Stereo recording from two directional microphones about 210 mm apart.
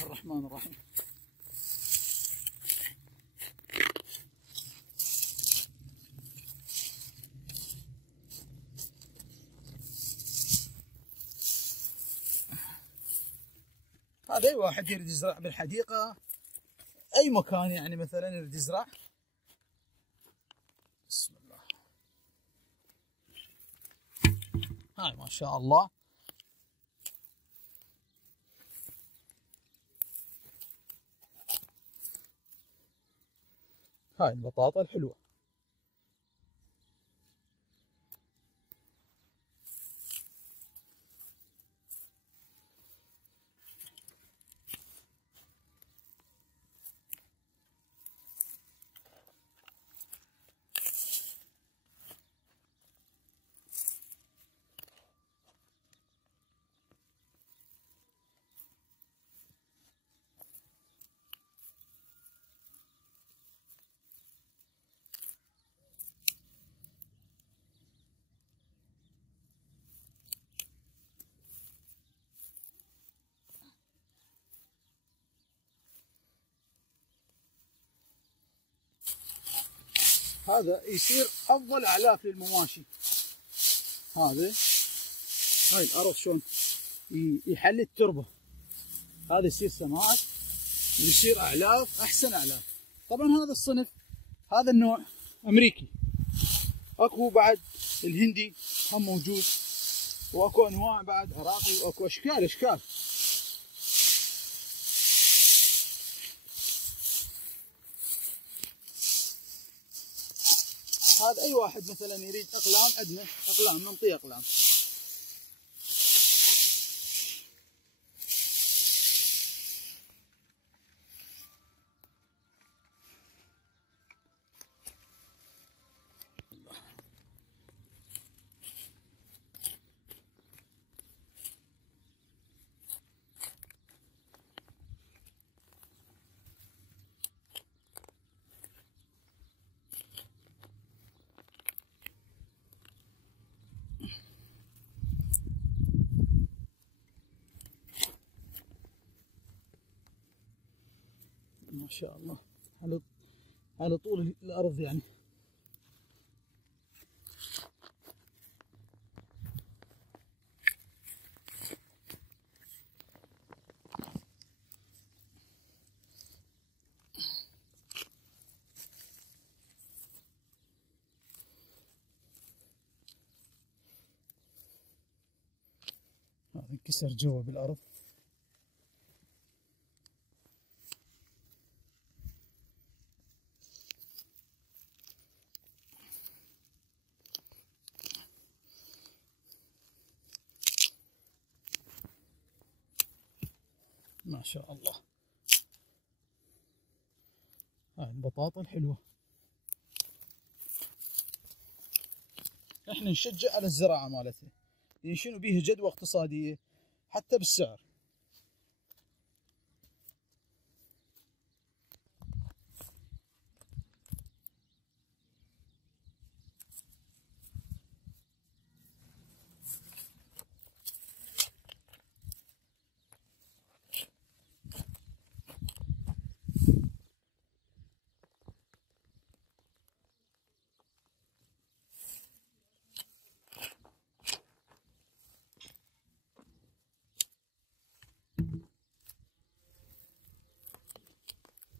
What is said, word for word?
الرحمن الرحيم. هذا اي واحد يريد يزرع بالحديقة اي مكان، يعني مثلا يريد يزرع. بسم الله. هاي ما شاء الله. هاي البطاطا الحلوة. هذا يصير افضل اعلاف للمواشي. هذا هاي الارض شلون يحلي التربه، هذا يصير سماد ويصير اعلاف احسن اعلاف. طبعا هذا الصنف هذا النوع امريكي، اكو بعد الهندي هم موجود، واكو انواع بعد عراقي، واكو اشكال اشكال. هذا اي واحد مثلا يريد اقلام، عندنا اقلام ننطيه اقلام. ما شاء الله على على طول الارض يعني. هذا انكسر جوا بالارض. ما شاء الله. هاي البطاطا الحلوة. احنا نشجع على الزراعة مالتها، لان شنو بيها جدوى اقتصادية حتى بالسعر.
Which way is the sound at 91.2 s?
45° left (ahead or behind).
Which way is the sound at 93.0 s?
25° left (ahead or behind).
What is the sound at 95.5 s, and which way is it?
Speech, 40° left (ahead or behind).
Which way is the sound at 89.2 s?
35° left (ahead or behind).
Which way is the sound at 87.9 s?
35° left (ahead or behind).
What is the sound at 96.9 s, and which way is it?
Speech, 40° left (ahead or behind).